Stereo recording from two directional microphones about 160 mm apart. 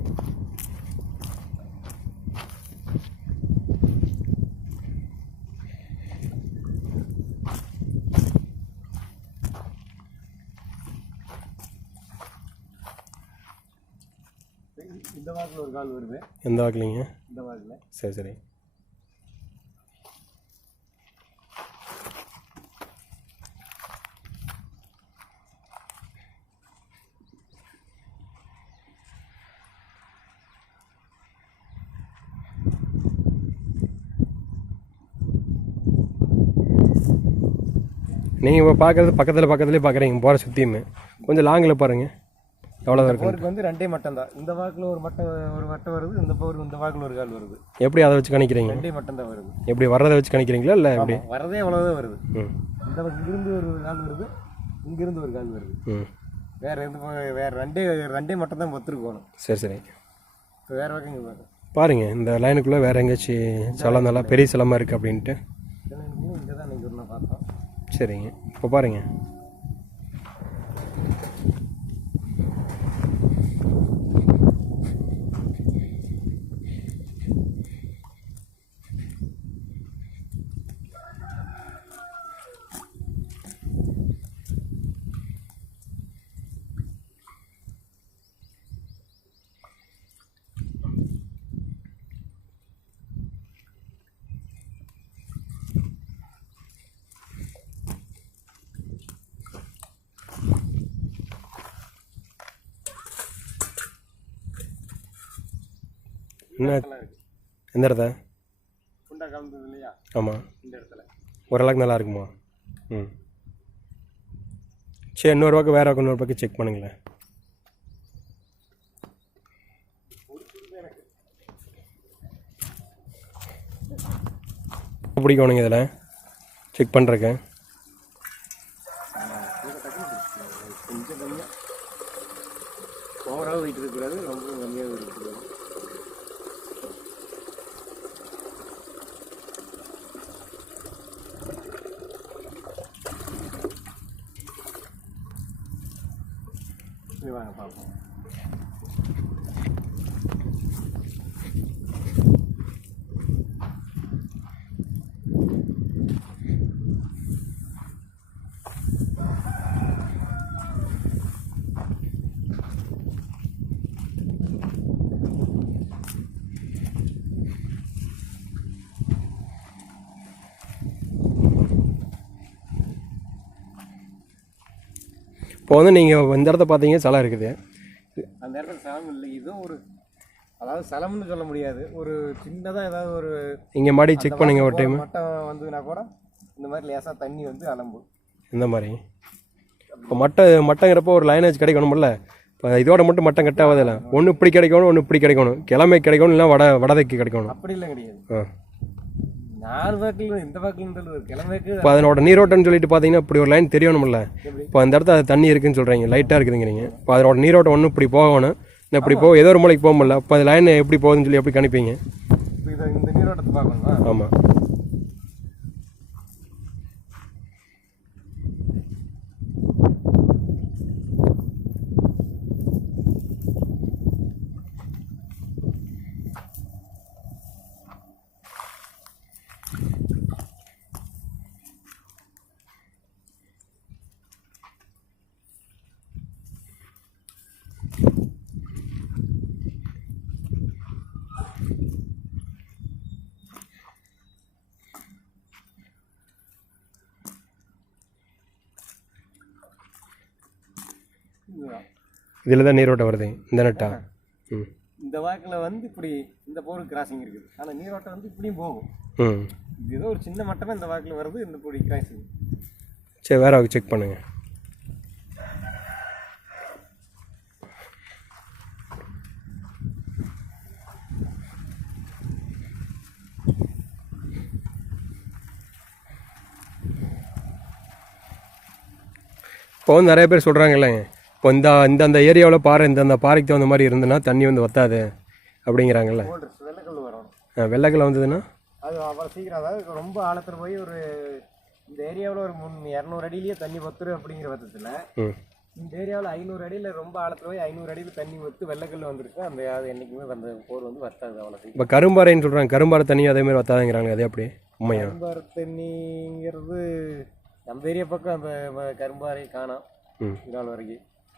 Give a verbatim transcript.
இந்த வாக்கில் ஒரு கால் வருது. எந்த வாக்கிலிங்க? இந்த வாக்கில். சரி சரி. நீங்கள் இப்போ பார்க்குறது பக்கத்தில் பக்கத்துலேயே பார்க்குறீங்க போகிற சுற்றியுமே. கொஞ்சம் லாங்கில் பாருங்கள் எவ்வளோ இருக்கும். போருக்கு வந்து ரெண்டே மட்டம் தான். இந்த வாக்கில் ஒரு மட்டம் ஒரு மட்டம் வருது, இந்த போருக்கு இந்த வாக்கில் ஒரு கால் வருது. எப்படி அதை வச்சு கணிக்கிறீங்க? ரெண்டே மட்டம் தான் வருது. எப்படி வர்றதை வச்சு கணிக்கிறீங்களா இல்லை எப்படி? வரதே அவ்வளோதான் வருது. இந்த இங்கிருந்து ஒரு கால் வருது, இங்கிருந்து ஒரு கால் வருது. ம் வேறு எந்த வேறு ரெண்டே ரெண்டே மட்டம் தான் ஒத்துருக்கணும். சரி சரி. இப்போ வேறு வாக்கு இங்கே பாருங்க பாருங்க இந்த லைனுக்குள்ளே வேறு எங்கேயாச்சும் சலம் நல்லா பெரிய சலமாக இருக்குது அப்படின்ட்டு இங்கே தான் நீங்கள் நான் பார்த்தோம். சரிங்க. இப்போ பாருங்கள் என்ன எந்த இடத்த குண்டா கலந்தது இல்லையா? ஆமாம் இந்த இடத்துல ஓரளவுக்கு நல்லா இருக்குமா? ம் சரி. இன்னொரு பக்கம் வேறு பக்கம் இன்னொரு பக்கம் செக் பண்ணுங்களேன். பிடிக்கணுங்க இதில் செக் பண்ணுறக்கு. கொஞ்சம் கம்மியாக ஓவராக வெயிட் இருக்கக்கூடாது, ரொம்ப கம்மியாக இருக்கக்கூடாது. வாங்க பார்ப்போம். இப்போ வந்து நீங்கள் இந்த இடத்த பார்த்தீங்க சலம் இருக்குது. அந்த இடத்துல சலம் இல்லை, இதுவும் ஒரு அதாவது சலம்னு சொல்ல முடியாது, ஒரு சின்னதாக ஏதாவது ஒரு இங்கே மாடி செக் பண்ணுங்க ஒரு டைம் மட்டம் வந்ததுன்னா கூட இந்த மாதிரி லேசாக தண்ணி வந்து அலம்பு இந்த மாதிரி. இப்போ மட்டை மட்டங்கிறப்போ ஒரு லைனேஜ் கிடைக்கணும்ல, இப்போ இதோட மட்டும் மட்டம் கட்டாவதில்ல, ஒன்று இப்படி கிடைக்கணும் ஒன்று இப்படி கிடைக்கணும், கிழமை கிடைக்கணும் இல்லை வட வடதைக்கு கிடைக்கணும், அப்படிலாம் கிடையாது. ஆ நாலு வாக்கில் இந்த வாக்கில் கிழமைக்கு இப்போ அதனோட நீரோட்டம்னு சொல்லிட்டு பார்த்தீங்கன்னா இப்படி ஒரு லைன் தெரியணும்ல. இப்போ அந்த இடத்துல அது தண்ணி இருக்குதுன்னு சொல்கிறீங்க, லைட்டாக இருக்குதுங்கிறீங்க. இப்போ அதனோட நீரோட்டம் ஒன்று இப்படி போகணும், இப்படி போக ஏதோ ஒரு மூலைக்கு போக முடியல, இப்போ அது லைன் எப்படி போகுதுன்னு சொல்லி எப்படி கணிப்பீங்க? இந்த நீரோட்டத்தை பார்க்கணும். ஆமாம், இதில் தான் நீரோட்டம் வருது இந்த நட்டா. ம் இந்த வாக்கில் வந்து இப்படி இந்த போர் கிராசிங் இருக்குது, ஆனால் நீரோட்டம் வந்து இப்படியும் போகும். ம் இது ஏதோ ஒரு சின்ன மட்டமே இந்த வாக்கில் வருது, இந்த பொடி கிராசிங். சரி வேற செக் பண்ணுங்கள். இப்போ வந்து நிறைய பேர் சொல்கிறாங்கல்ல, இப்போ இந்த இந்த அந்த ஏரியாவில் பாறை இந்த அந்த பாறைக்கு தகுந்த மாதிரி இருந்ததுன்னா தண்ணி வந்து வத்தாது அப்படிங்கிறாங்கல்ல. வெள்ளைக்கல் வரும். ஆ வெள்ளைக்கல் வந்ததுன்னா அது அவ்வளோ சீக்கிரம், அதாவது ரொம்ப ஆழத்தில் போய் ஒரு இந்த ஏரியாவில் ஒரு முன் இரநூறு அடியிலேயே தண்ணி வத்துரு அப்படிங்கிற பட்சத்தில் இந்த ஏரியாவில் ஐநூறு அடியில் ரொம்ப ஆழத்தில் போய் ஐநூறு அடியில் தண்ணி வத்து வெள்ளைக்கல் வந்துருக்கு. அந்த அது என்றைக்குமே அந்த போர் வந்து வத்தாது அவ்வளோ சீக்கிரம். இப்போ கரும்பாறைன்னு சொல்கிறாங்க, கரும்பாறை தண்ணி அதேமாதிரி வத்தாதுங்கிறாங்க, அதே அப்படி உண்மையா? கரும்பாறை தண்ணிங்கிறது நம்ம ஏரியா பக்கம் அந்த கரும்பாறை காணோம் இதனால் வரைக்கும்.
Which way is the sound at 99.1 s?
20° left (ahead or behind).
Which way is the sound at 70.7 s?
70° left (ahead or behind).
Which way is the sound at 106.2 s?
5° left (ahead or behind).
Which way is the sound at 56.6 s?
15° left (ahead or behind).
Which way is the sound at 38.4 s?
10° right (ahead or behind).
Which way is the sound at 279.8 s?
Centre (ahead or behind).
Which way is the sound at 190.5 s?
15° left (ahead or behind).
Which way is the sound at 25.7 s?
15° left (ahead or behind).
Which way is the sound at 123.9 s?
Centre (ahead or behind).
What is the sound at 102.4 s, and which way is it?
Crushing, 5° left (ahead or behind).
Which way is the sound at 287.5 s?
5° left (ahead or behind).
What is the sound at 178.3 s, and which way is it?
Speech, 5° left (ahead or behind).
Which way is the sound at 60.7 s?
15° left (ahead or behind).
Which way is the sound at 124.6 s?
10° left (ahead or behind).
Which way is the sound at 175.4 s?
10° right (ahead or behind).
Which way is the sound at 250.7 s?
20° left (ahead or behind).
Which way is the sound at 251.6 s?
5° left (ahead or behind).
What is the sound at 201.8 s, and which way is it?
A man's voice, centre (ahead or behind).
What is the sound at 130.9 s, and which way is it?
Pump, 15° left (ahead or behind).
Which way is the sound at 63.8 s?
10° left (ahead or behind).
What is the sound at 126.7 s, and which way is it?
Speech, centre (ahead or behind).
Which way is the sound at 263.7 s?
Centre (ahead or behind).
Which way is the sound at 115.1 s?
Centre (ahead or behind).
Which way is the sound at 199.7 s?
15° left (ahead or behind).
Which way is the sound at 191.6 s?
Centre (ahead or behind).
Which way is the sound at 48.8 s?
10° left (ahead or behind).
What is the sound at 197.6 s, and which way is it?
Speech, 20° left (ahead or behind).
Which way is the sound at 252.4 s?
15° right (ahead or behind).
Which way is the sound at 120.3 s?
15° left (ahead or behind).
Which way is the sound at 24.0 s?
Centre (ahead or behind).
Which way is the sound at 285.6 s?
5° left (ahead or behind).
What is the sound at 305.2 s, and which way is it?
Speech, 15° left (ahead or behind).